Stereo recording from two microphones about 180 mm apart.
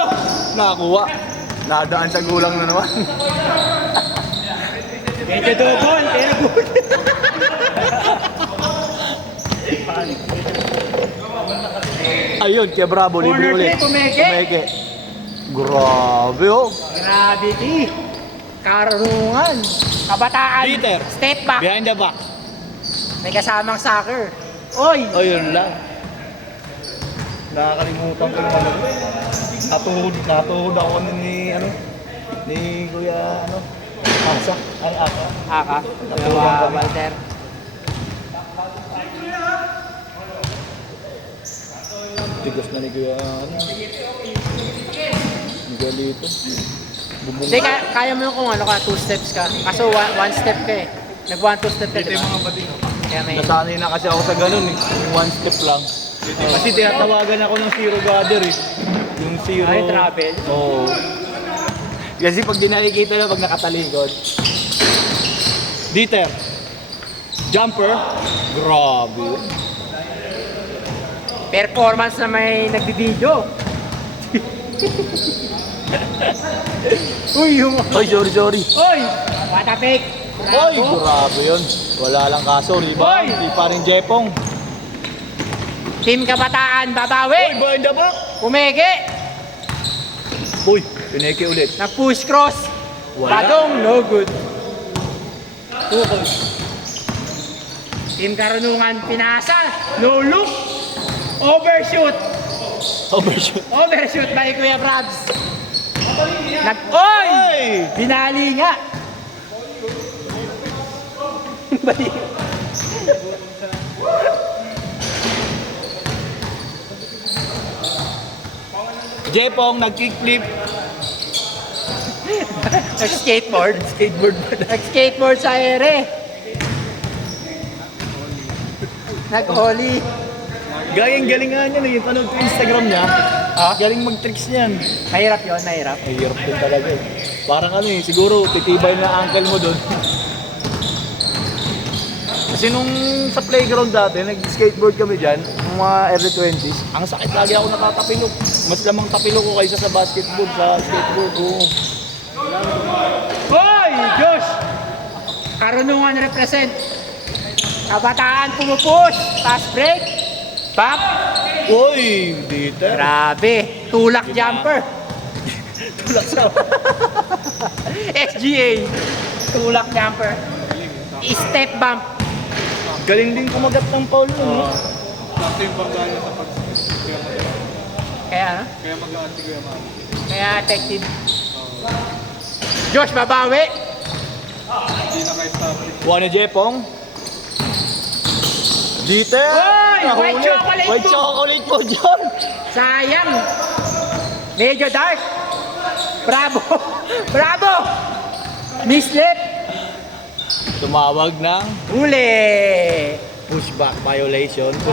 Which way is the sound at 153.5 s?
55° right (ahead or behind).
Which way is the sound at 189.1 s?
20° right (ahead or behind).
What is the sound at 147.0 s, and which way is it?
Speech, 35° right (ahead or behind).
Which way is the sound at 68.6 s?
40° left (ahead or behind).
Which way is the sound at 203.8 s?
50° left (ahead or behind).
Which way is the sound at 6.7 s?
60° right (ahead or behind).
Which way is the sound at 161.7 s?
40° left (ahead or behind).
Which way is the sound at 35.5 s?
Centre (ahead or behind).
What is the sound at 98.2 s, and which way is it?
Speech, 65° right (ahead or behind).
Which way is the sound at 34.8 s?
35° left (ahead or behind).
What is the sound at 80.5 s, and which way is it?
Speech, 30° right (ahead or behind).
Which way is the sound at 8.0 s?
35° right (ahead or behind).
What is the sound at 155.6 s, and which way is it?
Speech, 65° right (ahead or behind).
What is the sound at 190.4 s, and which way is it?
Speech, 60° right (ahead or behind).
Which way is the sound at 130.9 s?
50° left (ahead or behind).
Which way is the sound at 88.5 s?
Centre (ahead or behind).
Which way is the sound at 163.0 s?
5° left (ahead or behind).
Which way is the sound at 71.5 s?
5° right (ahead or behind).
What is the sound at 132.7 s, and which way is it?
Speech, 30° left (ahead or behind).